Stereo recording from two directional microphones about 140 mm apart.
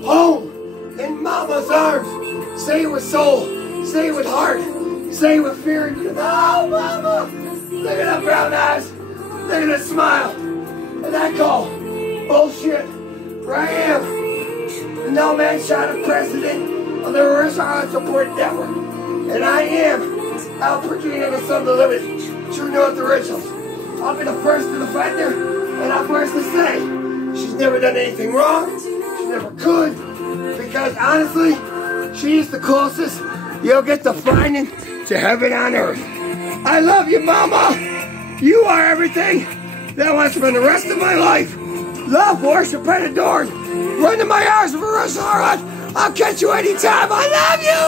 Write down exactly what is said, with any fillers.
home in Mama's arms. Say it with soul. Say it with heart. Say it with fear. And oh, Mama! Look at that brown eyes. Look at that smile. And that call. Bullshit. Where I am. No man shot a president of the Russian Heart Support Network. And I am Al Pacino, the son of the living. True North Originals. I'll be the first to defend her. And I'm first to say, she's never done anything wrong. She never could. Because honestly, she's the closest you'll get to finding to heaven on earth. I love you, Mama. You are everything that I want to spend the rest of my life. Love, worship, and adored. Run to my arms of a Russian heart. I'll catch you anytime. I love you.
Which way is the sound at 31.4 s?
Centre (ahead or behind).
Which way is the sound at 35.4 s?
20° left (ahead or behind).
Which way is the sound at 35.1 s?
10° left (ahead or behind).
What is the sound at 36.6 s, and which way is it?
Speech, 30° right (ahead or behind).